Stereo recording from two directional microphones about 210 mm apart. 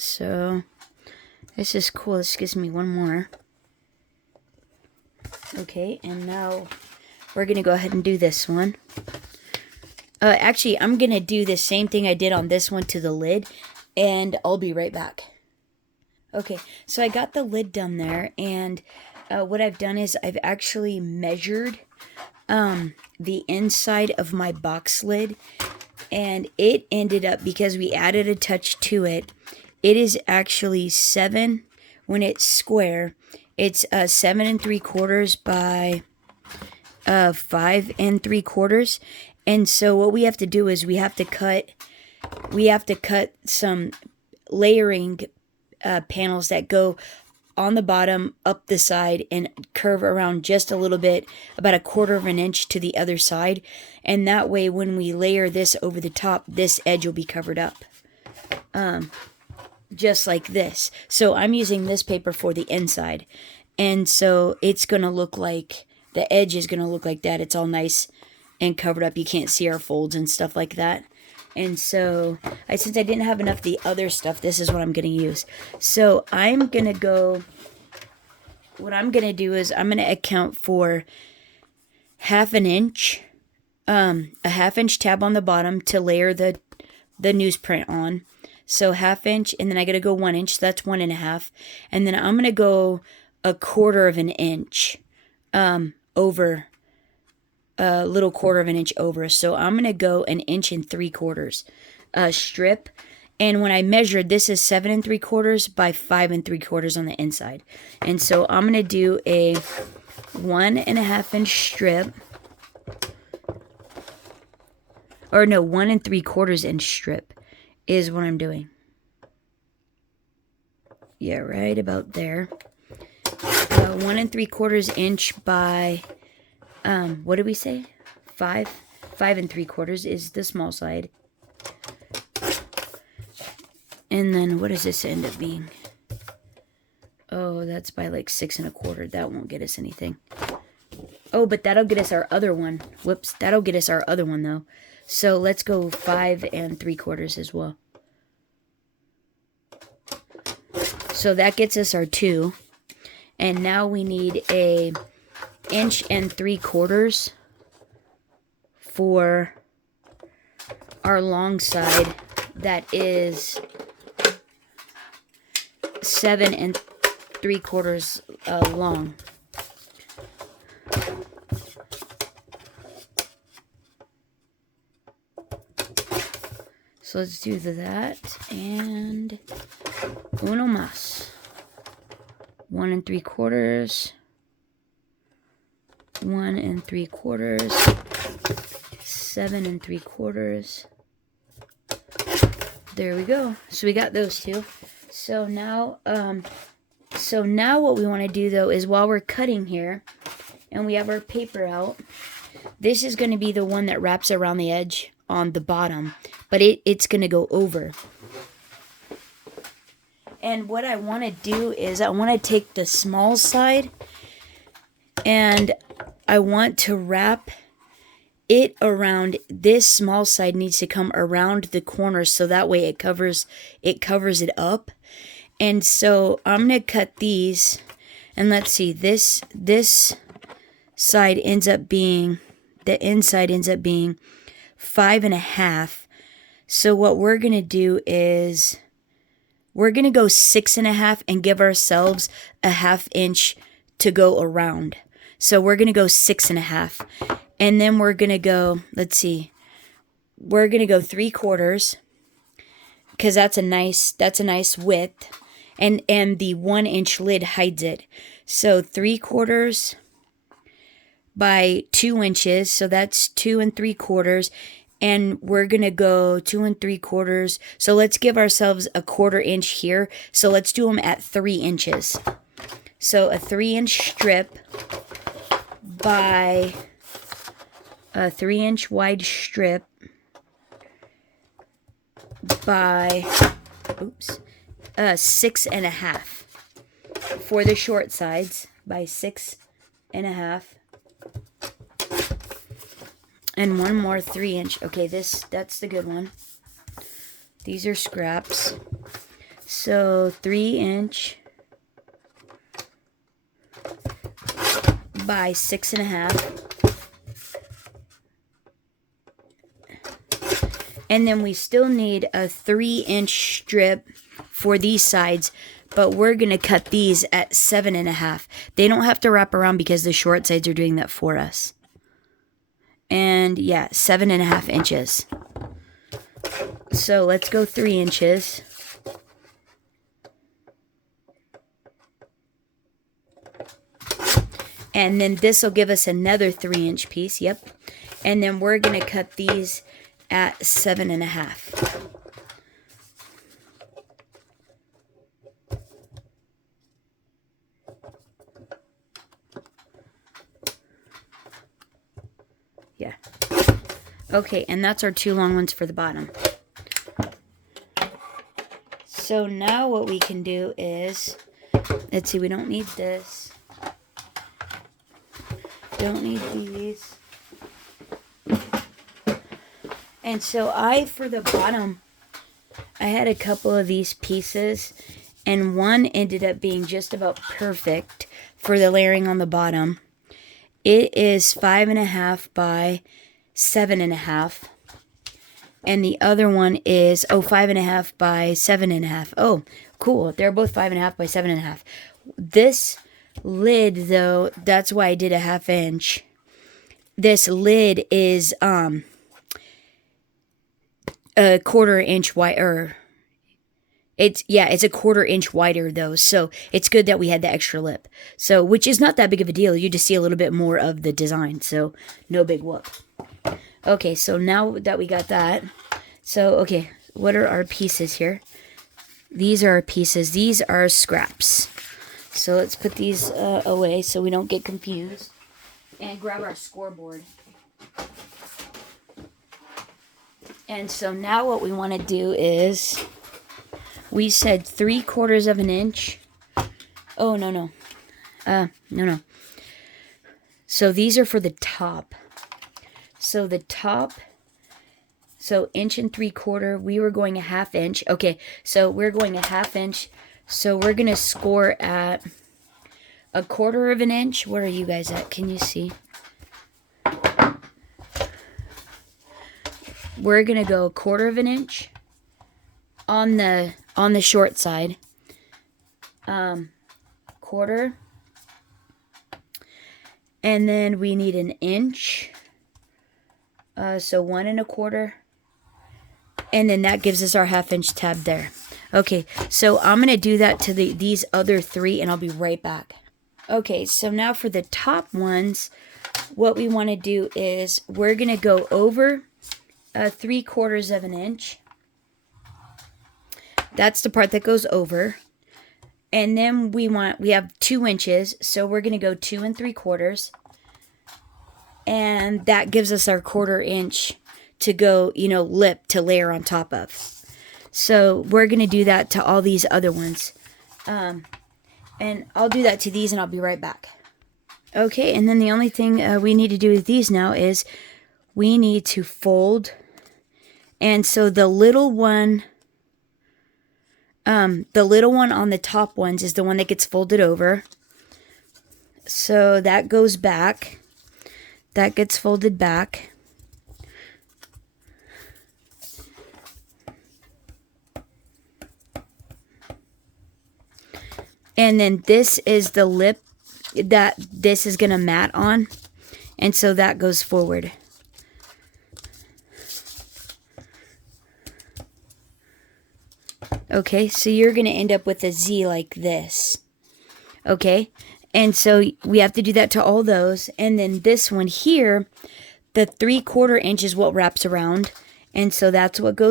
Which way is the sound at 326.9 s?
45° right (ahead or behind).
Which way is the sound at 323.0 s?
55° right (ahead or behind).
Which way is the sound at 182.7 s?
50° right (ahead or behind).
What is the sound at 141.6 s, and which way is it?
Speech, 50° right (ahead or behind).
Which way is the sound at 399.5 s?
40° right (ahead or behind).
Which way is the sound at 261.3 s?
40° right (ahead or behind).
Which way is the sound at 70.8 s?
35° right (ahead or behind).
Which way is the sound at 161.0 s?
45° right (ahead or behind).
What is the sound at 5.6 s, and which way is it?
Speech, 45° right (ahead or behind).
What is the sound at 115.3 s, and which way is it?
Speech, 50° right (ahead or behind).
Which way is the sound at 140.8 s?
40° right (ahead or behind).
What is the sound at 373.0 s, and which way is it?
Speech, 45° right (ahead or behind).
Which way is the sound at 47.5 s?
35° right (ahead or behind).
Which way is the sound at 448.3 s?
50° right (ahead or behind).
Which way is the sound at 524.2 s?
45° right (ahead or behind).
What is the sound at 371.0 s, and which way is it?
Speech, 50° right (ahead or behind).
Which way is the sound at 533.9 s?
50° right (ahead or behind).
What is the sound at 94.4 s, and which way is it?
Speech, 30° right (ahead or behind).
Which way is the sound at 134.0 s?
45° right (ahead or behind).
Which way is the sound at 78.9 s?
50° right (ahead or behind).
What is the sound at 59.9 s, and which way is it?
Speech, 50° right (ahead or behind).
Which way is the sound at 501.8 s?
50° right (ahead or behind).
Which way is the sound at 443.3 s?
50° right (ahead or behind).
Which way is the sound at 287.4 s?
45° right (ahead or behind).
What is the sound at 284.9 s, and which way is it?
Speech, 50° right (ahead or behind).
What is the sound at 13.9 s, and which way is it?
Speech, 25° right (ahead or behind).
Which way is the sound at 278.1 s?
50° right (ahead or behind).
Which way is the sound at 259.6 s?
40° right (ahead or behind).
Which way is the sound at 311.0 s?
50° right (ahead or behind).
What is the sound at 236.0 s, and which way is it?
A woman's voice, 40° right (ahead or behind).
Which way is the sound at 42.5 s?
35° right (ahead or behind).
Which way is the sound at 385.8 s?
40° right (ahead or behind).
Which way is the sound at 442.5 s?
25° right (ahead or behind).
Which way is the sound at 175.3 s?
15° right (ahead or behind).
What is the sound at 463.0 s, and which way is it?
Speech, 55° right (ahead or behind).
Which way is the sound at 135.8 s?
15° right (ahead or behind).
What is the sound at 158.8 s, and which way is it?
Speech, 50° right (ahead or behind).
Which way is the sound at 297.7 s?
45° right (ahead or behind).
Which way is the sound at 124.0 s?
40° right (ahead or behind).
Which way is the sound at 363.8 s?
20° right (ahead or behind).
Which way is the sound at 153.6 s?
40° right (ahead or behind).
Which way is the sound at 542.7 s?
50° right (ahead or behind).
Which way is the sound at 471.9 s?
50° right (ahead or behind).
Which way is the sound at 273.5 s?
40° right (ahead or behind).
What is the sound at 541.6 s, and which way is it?
Speech, 50° right (ahead or behind).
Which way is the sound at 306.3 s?
15° right (ahead or behind).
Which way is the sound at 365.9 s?
20° right (ahead or behind).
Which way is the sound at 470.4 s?
55° right (ahead or behind).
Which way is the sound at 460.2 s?
45° right (ahead or behind).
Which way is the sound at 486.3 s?
35° right (ahead or behind).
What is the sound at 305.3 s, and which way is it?
Speech, 40° right (ahead or behind).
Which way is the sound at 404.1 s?
40° right (ahead or behind).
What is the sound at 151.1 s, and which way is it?
Speech, 40° right (ahead or behind).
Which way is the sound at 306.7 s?
10° right (ahead or behind).